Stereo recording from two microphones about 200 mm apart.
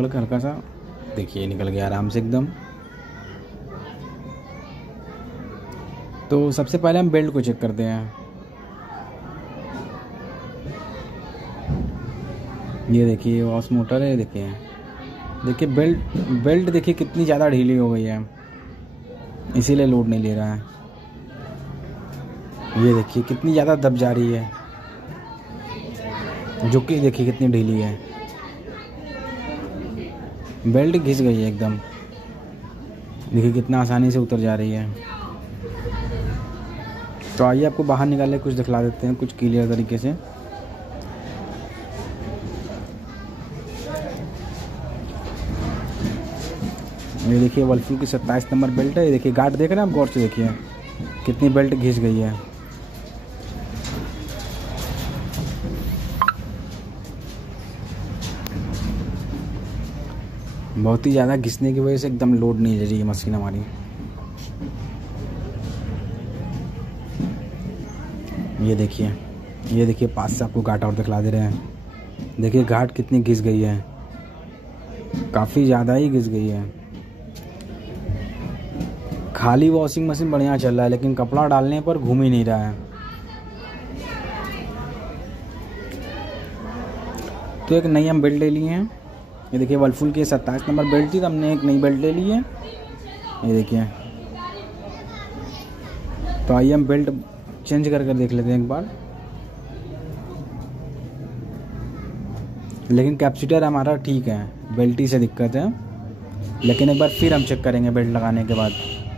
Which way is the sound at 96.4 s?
10° right (ahead or behind).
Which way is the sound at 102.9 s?
10° right (ahead or behind).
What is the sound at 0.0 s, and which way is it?
Speech, 5° right (ahead or behind).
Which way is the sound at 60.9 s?
5° right (ahead or behind).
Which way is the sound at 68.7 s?
5° right (ahead or behind).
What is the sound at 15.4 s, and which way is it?
Speech, 5° right (ahead or behind).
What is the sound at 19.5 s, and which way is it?
Speech, 5° right (ahead or behind).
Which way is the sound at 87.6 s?
5° right (ahead or behind).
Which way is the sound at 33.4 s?
10° right (ahead or behind).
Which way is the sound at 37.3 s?
5° right (ahead or behind).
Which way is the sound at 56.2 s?
45° right (ahead or behind).